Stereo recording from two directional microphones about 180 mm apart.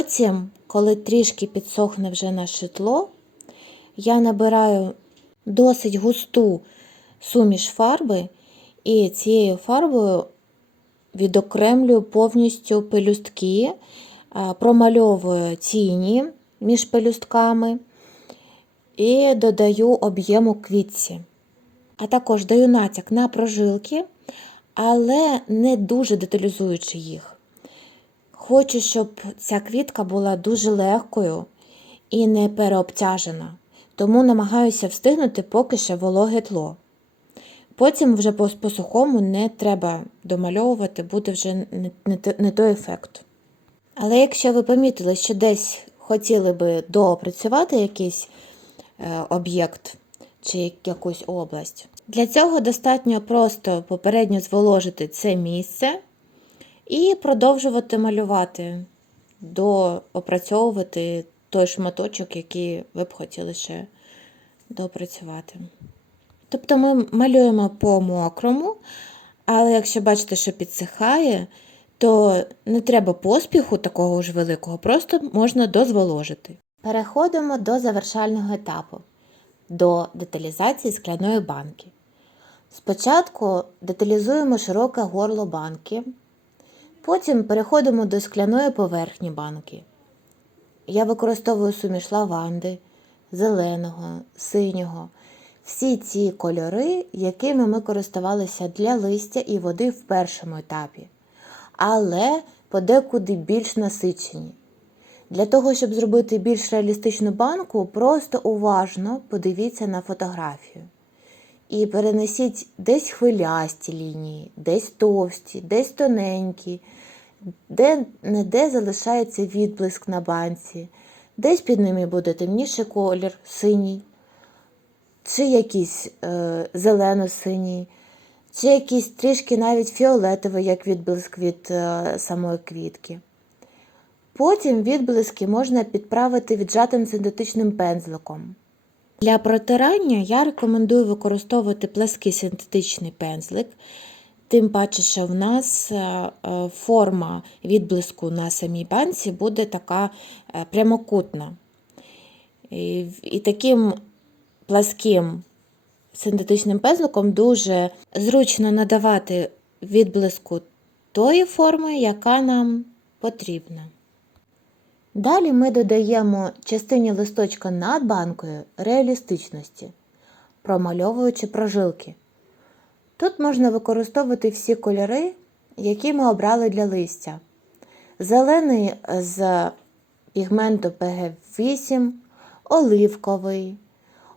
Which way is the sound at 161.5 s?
40° left (ahead or behind).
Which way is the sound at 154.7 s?
30° left (ahead or behind).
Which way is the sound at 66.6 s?
35° left (ahead or behind).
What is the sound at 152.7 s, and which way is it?
Speech, 35° left (ahead or behind).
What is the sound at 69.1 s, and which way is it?
Speech, 40° left (ahead or behind).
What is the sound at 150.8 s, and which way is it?
Speech, 25° left (ahead or behind).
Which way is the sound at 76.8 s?
20° left (ahead or behind).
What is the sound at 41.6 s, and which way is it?
Speech, 20° left (ahead or behind).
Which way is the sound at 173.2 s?
10° left (ahead or behind).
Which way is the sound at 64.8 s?
30° left (ahead or behind).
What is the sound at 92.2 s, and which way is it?
A woman's voice, 25° left (ahead or behind).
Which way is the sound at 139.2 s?
40° left (ahead or behind).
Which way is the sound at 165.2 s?
20° left (ahead or behind).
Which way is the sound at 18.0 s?
10° left (ahead or behind).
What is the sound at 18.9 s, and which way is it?
A woman's voice, 30° left (ahead or behind).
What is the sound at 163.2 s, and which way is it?
A woman's voice, 40° left (ahead or behind).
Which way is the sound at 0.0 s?
35° left (ahead or behind).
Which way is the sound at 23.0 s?
35° left (ahead or behind).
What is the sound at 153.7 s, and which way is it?
Speech, 20° left (ahead or behind).